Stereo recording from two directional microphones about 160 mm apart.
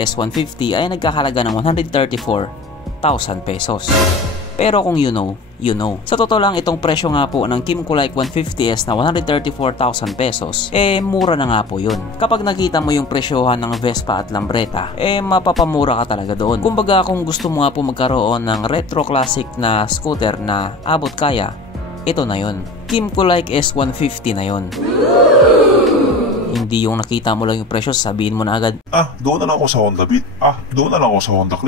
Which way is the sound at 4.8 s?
25° left (ahead or behind).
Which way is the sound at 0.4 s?
30° left (ahead or behind).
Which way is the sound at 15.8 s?
35° left (ahead or behind).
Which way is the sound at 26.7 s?
25° left (ahead or behind).